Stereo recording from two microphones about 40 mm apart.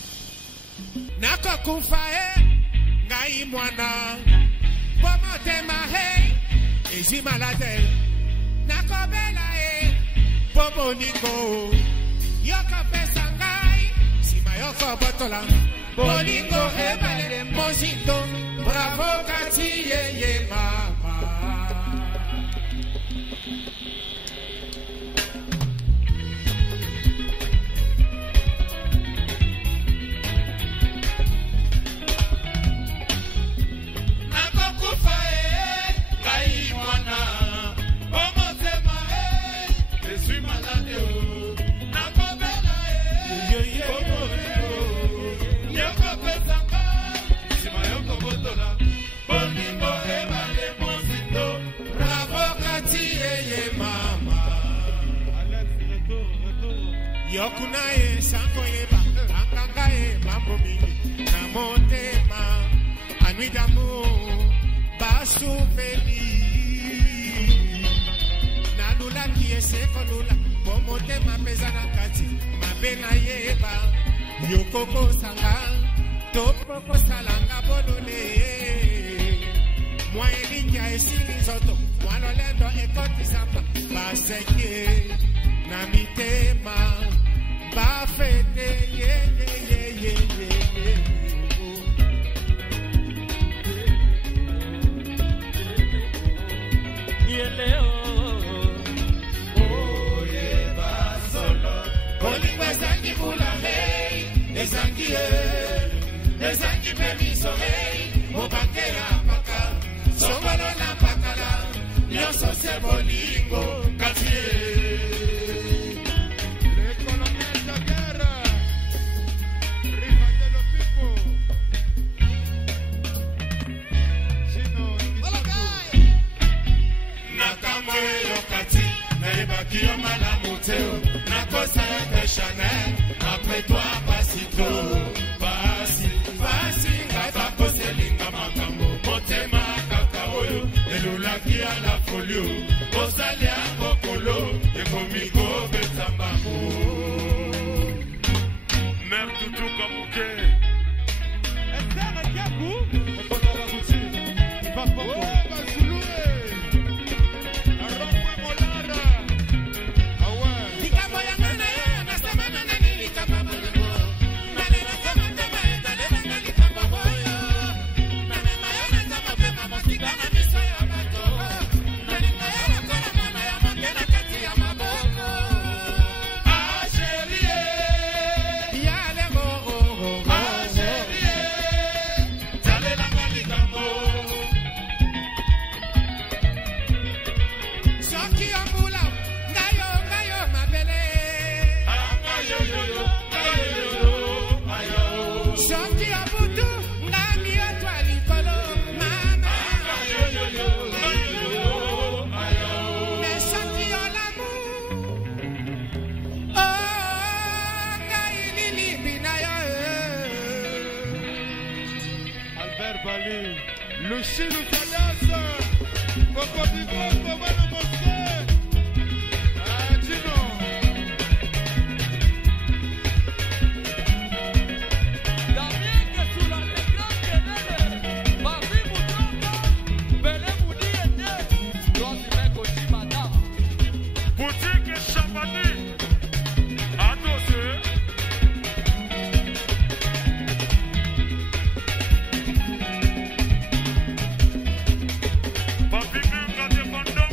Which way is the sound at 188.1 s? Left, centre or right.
Left.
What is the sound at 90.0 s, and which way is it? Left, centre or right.
Music, left.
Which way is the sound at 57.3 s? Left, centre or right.
Left.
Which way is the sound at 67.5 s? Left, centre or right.
Left.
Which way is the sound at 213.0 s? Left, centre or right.
Left.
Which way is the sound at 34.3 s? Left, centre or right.
Left.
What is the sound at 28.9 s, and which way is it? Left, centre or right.
Music, left.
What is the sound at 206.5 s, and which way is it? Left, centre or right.
Music, left.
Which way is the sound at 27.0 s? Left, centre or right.
Left.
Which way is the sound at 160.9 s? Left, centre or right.
Left.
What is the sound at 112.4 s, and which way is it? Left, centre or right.
Music, left.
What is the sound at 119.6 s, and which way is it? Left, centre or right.
Music, left.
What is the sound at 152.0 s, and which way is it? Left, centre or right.
Music, left.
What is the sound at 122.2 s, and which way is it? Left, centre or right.
Music, left.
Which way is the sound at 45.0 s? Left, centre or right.
Left.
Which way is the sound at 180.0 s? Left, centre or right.
Left.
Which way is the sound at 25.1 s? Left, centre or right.
Left.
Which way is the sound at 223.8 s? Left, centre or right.
Left.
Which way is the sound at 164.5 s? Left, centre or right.
Left.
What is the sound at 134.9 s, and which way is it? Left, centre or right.
Music, left.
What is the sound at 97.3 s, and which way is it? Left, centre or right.
Music, left.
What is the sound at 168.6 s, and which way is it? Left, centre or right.
Music, left.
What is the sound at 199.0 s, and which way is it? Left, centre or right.
Music, left.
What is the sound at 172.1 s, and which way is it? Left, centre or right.
Music, left.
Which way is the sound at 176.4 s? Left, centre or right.
Left.